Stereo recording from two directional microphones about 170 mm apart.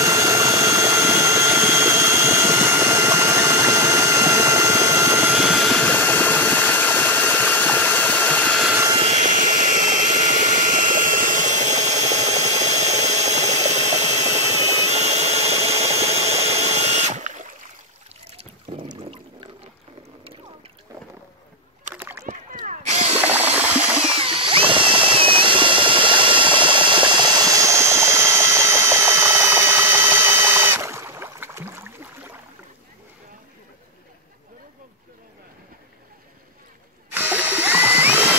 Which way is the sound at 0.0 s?
15° right (ahead or behind).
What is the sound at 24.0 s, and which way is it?
Drill, 35° right (ahead or behind).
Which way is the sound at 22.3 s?
50° right (ahead or behind).